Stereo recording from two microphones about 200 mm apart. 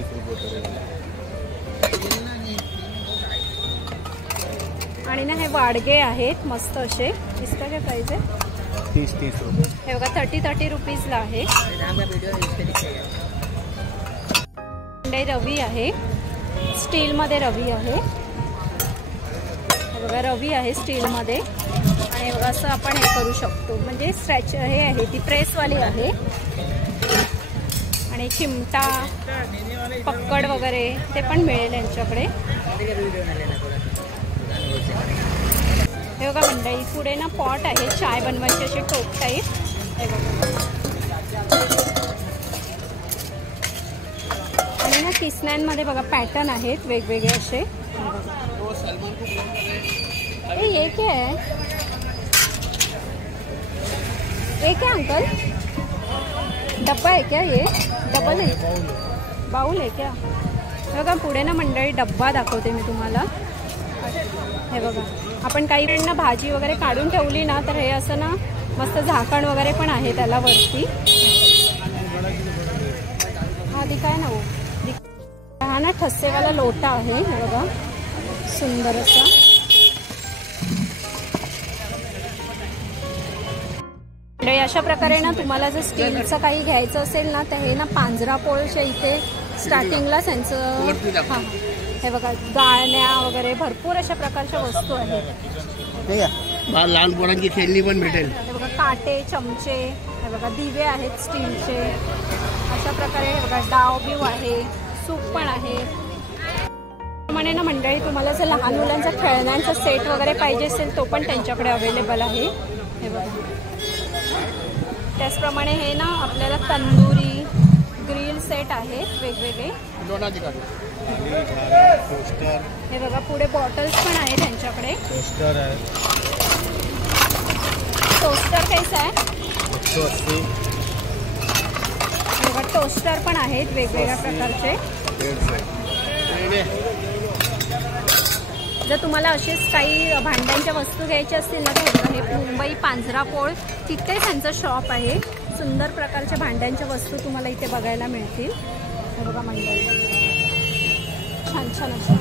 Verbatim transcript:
आणि ना हे वाडगे आहेत मस्त असे. इसका काय प्राइस आहे? तीस तीस रुपये. हे बघा थर्टी थर्टी रुपीजला आहे. रवी आहे, स्टील मध्ये रवी आहे. हे बघा रवी आहे स्टील मध्ये. आणि हे बघा असं आपण हे करू शकतो, म्हणजे स्ट्रेच हे आहे, ती प्रेसवाली आहे. आणि चिमटा पक्कड वगैरे ते पण मिळेल यांच्याकडे. हे बघा मंडळी पुढे ना पॉट आहे चाय बनवायचे असे टोप टाईप. हे बघा आणि ना किसन्यांमध्ये बघा पॅटर्न आहेत वेगवेगळे असे. ये क्या है? ये क्या अंकल? डब्बा है क्या? ये डबल है, बाउल है क्या? बघा पुढे ना मंडळी डब्बा दाखवते मी तुम्हाला. हे बघा आपण काही वेळेला भाजी वगैरे काढून ठेवली ना तर हे असं ना मस्त झाकण वगैरे पण आहे त्याला वरती. हा दिखाय ना वो. हा ना ठस्सेवाला लोटा आहे. हे बघा सुंदर असा. अशा प्रकारे ना तुम्हाला जर स्टीलचं काही घ्यायचं असेल ना तर हे ना पांजरा पोळच्या इथे स्टार्टिंगला त्यांचं हां हे बघा गाळण्या वगैरे भरपूर अशा प्रकारच्या वस्तू आहेत. लहान पोरांची खेळणी पण भेटेल. हे बघा काटे चमचे, हे बघा दिवे आहेत स्टीलचे. अशा प्रकारे हे बघा डाव बिव आहे, सूप पण आहे. म्हणे ना मंडळी तुम्हाला जर लहान मुलांचा खेळण्यांचा सेट वगैरे पाहिजे असेल तो पण त्यांच्याकडे अवेलेबल आहे. हे बघा त्याचप्रमाणे हे ना आपल्याला तंदुरी ग्रिल सेट आहेत वेगवेगळे. हे बघा पुढे बॉटल्स पण आहेत त्यांच्याकडे. टोस्टर आहे. टोस्टर कैसा आहे? एकशे अस्सी. बघा टोस्टर पण आहेत वेगवेगळ्या प्रकारचे. जर तुम्हाला असेच काही भांड्यांच्या वस्तू घ्यायच्या असतील ना तर हे मुंबई पांजरापोळ तिथे त्यांचं शॉप आहे. सुंदर प्रकारच्या भांड्यांच्या वस्तू तुम्हाला इथे बघायला मिळतील. हे बघा मंडळी छान छान असं.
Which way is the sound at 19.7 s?
5° left (ahead or behind).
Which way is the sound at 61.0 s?
5° left (ahead or behind).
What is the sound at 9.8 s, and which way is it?
Speech, 5° left (ahead or behind).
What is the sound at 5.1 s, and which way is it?
A woman's voice, 15° left (ahead or behind).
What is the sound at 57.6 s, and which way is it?
Speech, 35° left (ahead or behind).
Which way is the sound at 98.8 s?
10° right (ahead or behind).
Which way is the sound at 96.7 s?
35° left (ahead or behind).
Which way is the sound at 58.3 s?
15° left (ahead or behind).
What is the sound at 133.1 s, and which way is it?
Speech, 10° left (ahead or behind).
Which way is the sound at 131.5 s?
Centre (ahead or behind).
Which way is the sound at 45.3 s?
10° left (ahead or behind).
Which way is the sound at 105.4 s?
5° right (ahead or behind).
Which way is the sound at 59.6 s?
10° left (ahead or behind).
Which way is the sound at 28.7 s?
5° left (ahead or behind).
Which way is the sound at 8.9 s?
15° right (ahead or behind).